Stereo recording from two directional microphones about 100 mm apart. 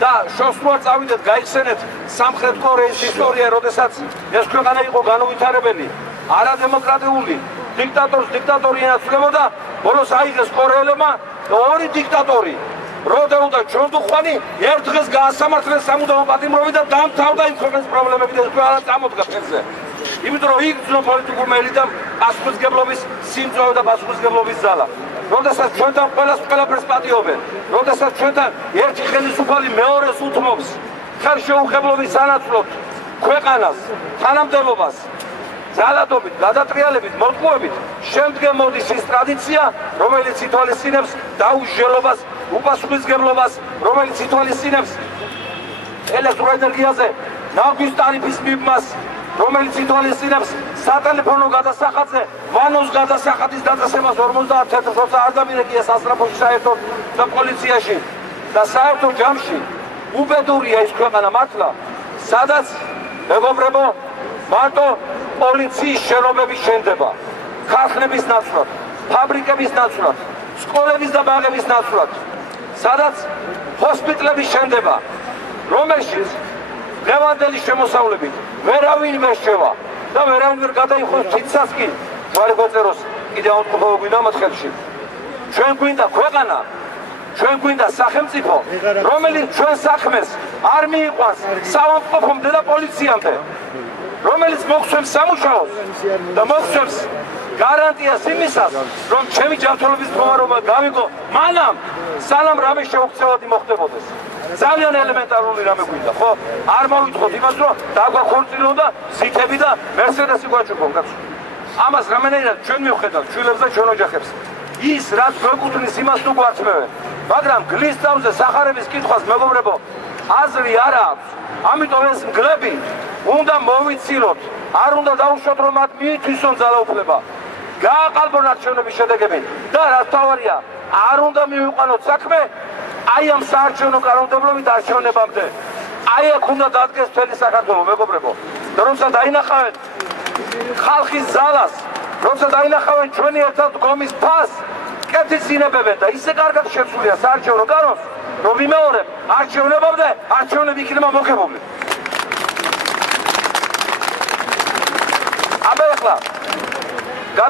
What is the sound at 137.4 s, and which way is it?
A man's voice, 50° right (ahead or behind).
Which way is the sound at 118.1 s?
50° right (ahead or behind).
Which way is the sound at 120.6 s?
35° right (ahead or behind).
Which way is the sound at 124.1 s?
40° right (ahead or behind).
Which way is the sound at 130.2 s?
35° right (ahead or behind).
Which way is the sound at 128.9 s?
45° right (ahead or behind).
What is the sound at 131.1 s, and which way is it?
A man's voice, 55° right (ahead or behind).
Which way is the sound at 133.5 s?
35° right (ahead or behind).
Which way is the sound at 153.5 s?
Centre (ahead or behind).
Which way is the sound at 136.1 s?
40° right (ahead or behind).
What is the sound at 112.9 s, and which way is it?
A man's voice, 35° right (ahead or behind).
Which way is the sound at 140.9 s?
50° right (ahead or behind).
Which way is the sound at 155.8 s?
35° right (ahead or behind).